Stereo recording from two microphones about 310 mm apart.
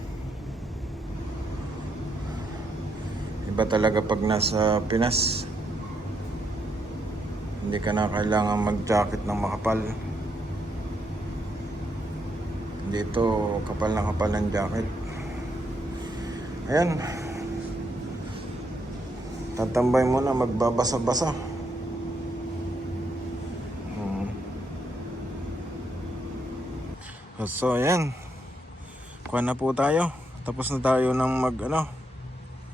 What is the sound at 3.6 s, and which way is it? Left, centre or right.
A man's voice, centre.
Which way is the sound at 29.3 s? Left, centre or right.
Centre.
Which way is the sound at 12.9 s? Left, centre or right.
Centre.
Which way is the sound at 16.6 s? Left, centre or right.
Centre.